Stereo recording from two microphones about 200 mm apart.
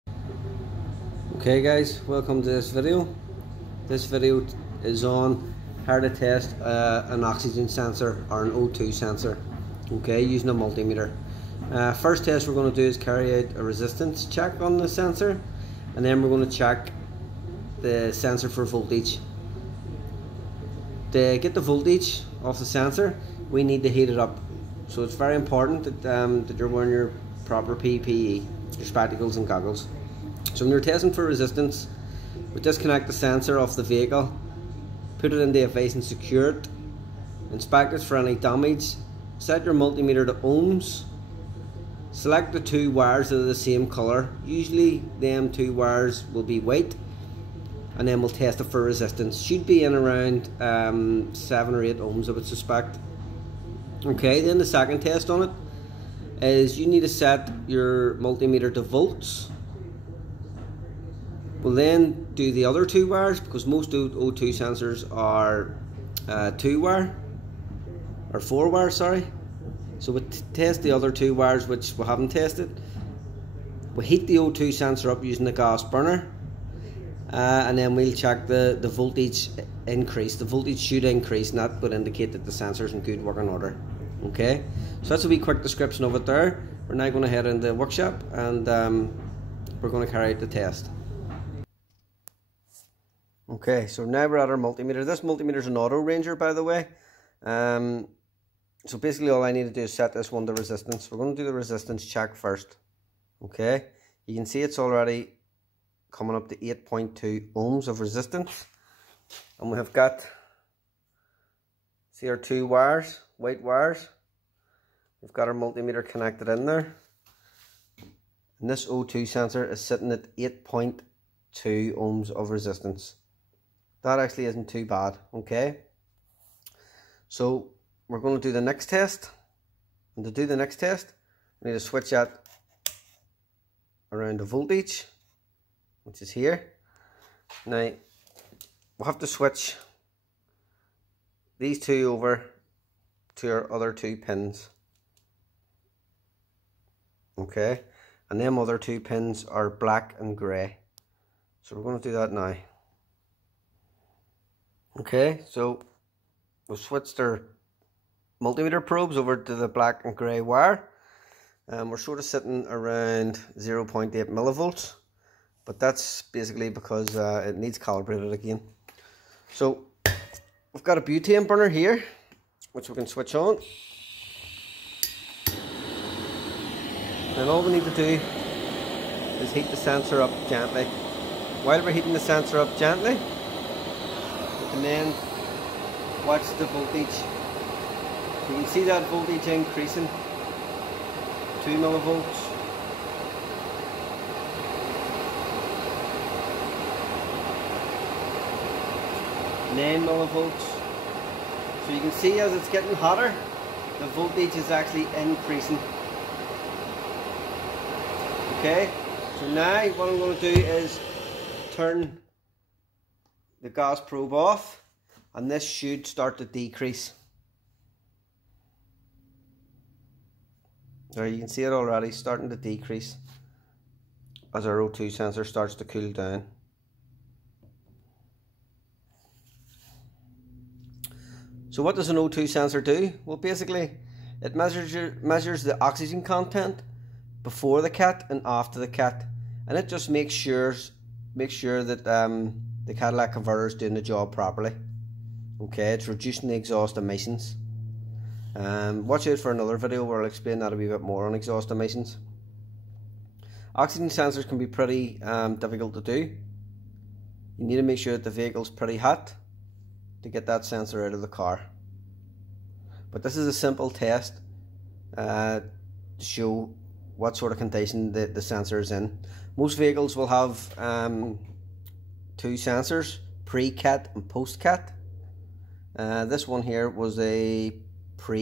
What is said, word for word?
Okay guys, welcome to this video. This video is on how to test uh, an oxygen sensor or an O two sensor, okay, using a multimeter. Uh, first test we're going to do is carry out a resistance check on the sensor, and then we're going to check the sensor for voltage. To get the voltage off the sensor, we need to heat it up. So it's very important that, um, that you're wearing your proper P P E, your spectacles and goggles. So when you're testing for resistance, we disconnect the sensor off the vehicle, put it into a vise and secure it, inspect it for any damage, set your multimeter to ohms, select the two wires that are the same colour, usually them two wires will be white, and then we'll test it for resistance. Should be in around um, seven or eight ohms I would suspect. Okay, then the second test on it is you need to set your multimeter to volts. We'll then do the other two wires, because most O two sensors are uh, two wire or four wire, sorry. So we test the other two wires which we haven't tested. We heat the O two sensor up using the gas burner, uh, and then we'll check the, the voltage increase. The voltage should increase, and that would indicate that the sensor is in good working order. Okay, so that's a wee quick description of it there. We're now going to head into the workshop, and um, we're going to carry out the test. Okay, so now we're at our multimeter. This multimeter is an auto ranger, by the way. Um, so basically all I need to do is set this one to resistance. We're going to do the resistance check first. Okay, you can see it's already coming up to eight point two ohms of resistance. And we have got, see our two wires, white wires. We've got our multimeter connected in there. And this O two sensor is sitting at eight point two ohms of resistance. That actually isn't too bad, okay? So we're going to do the next test. And to do the next test, we need to switch that around the voltage, which is here. Now, we'll have to switch these two over to our other two pins. Okay? And them other two pins are black and grey. So we're going to do that now. Okay, so we've switched our multimeter probes over to the black and grey wire. Um, we're sort of sitting around zero point eight millivolts, but that's basically because uh, it needs calibrated again. So we've got a butane burner here, which we can switch on. And all we need to do is heat the sensor up gently. While we're heating the sensor up gently, we can then watch the voltage. You can see that voltage increasing, two millivolts. nine millivolts. So you can see as it's getting hotter, the voltage is actually increasing. Okay, so now what I'm going to do is turn the gas probe off, and this should start to decrease. There, you can see it already starting to decrease as our O two sensor starts to cool down. So what does an O two sensor do? Well, basically it measures your, measures the oxygen content before the cat and after the cat, and it just makes sure make sure that um, the catalytic converter is doing the job properly. Okay, it's reducing the exhaust emissions. Um, watch out for another video where I'll explain that a wee bit more on exhaust emissions. Oxygen sensors can be pretty um, difficult to do. You need to make sure that the vehicle's pretty hot to get that sensor out of the car. But this is a simple test uh, to show what sort of condition the, the sensor is in. Most vehicles will have um, two sensors, pre-cat and post-cat. Uh, this one here was a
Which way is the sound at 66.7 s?
5° left (ahead or behind).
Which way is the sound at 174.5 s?
25° left (ahead or behind).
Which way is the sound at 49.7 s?
Centre (ahead or behind).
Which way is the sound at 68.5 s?
Centre (ahead or behind).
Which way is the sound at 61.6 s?
Centre (ahead or behind).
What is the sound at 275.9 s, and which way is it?
Speech, 5° right (ahead or behind).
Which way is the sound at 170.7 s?
5° right (ahead or behind).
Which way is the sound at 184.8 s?
Centre (ahead or behind).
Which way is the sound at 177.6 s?
15° left (ahead or behind).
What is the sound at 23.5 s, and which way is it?
Speech, centre (ahead or behind).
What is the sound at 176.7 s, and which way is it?
Vehicle, 40° left (ahead or behind).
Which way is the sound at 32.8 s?
Centre (ahead or behind).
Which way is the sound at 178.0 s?
5° left (ahead or behind).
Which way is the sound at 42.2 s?
Centre (ahead or behind).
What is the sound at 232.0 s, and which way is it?
Speech, centre (ahead or behind).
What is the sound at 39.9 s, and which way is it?
Speech, centre (ahead or behind).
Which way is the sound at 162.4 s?
Centre (ahead or behind).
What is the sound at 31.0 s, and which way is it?
Speech, 35° left (ahead or behind).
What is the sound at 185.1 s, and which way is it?
Vehicle, 25° right (ahead or behind).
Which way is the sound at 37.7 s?
Centre (ahead or behind).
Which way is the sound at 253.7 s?
5° right (ahead or behind).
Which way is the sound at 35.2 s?
5° left (ahead or behind).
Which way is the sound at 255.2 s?
5° right (ahead or behind).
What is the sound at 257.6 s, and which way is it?
Speech, 5° right (ahead or behind).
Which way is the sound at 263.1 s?
Centre (ahead or behind).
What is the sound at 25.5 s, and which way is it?
Speech, centre (ahead or behind).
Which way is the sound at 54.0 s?
5° left (ahead or behind).